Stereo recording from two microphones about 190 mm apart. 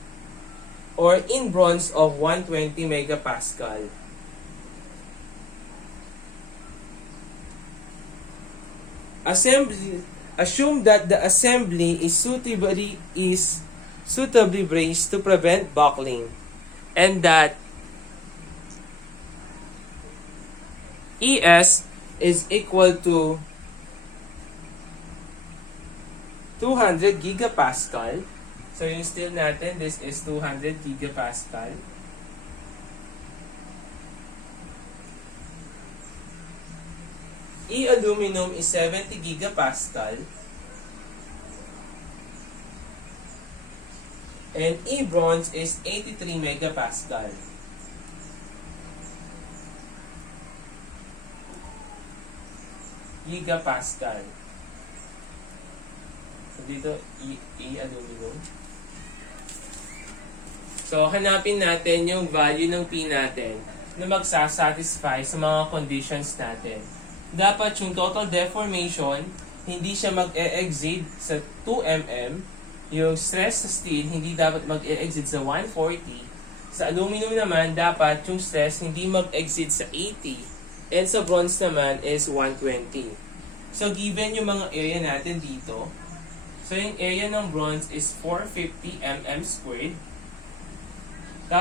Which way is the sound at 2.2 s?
10° left (ahead or behind).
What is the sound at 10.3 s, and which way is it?
Speech, 60° left (ahead or behind).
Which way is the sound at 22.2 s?
50° left (ahead or behind).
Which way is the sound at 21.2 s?
5° left (ahead or behind).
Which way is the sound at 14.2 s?
Centre (ahead or behind).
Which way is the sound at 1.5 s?
25° left (ahead or behind).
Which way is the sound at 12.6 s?
25° left (ahead or behind).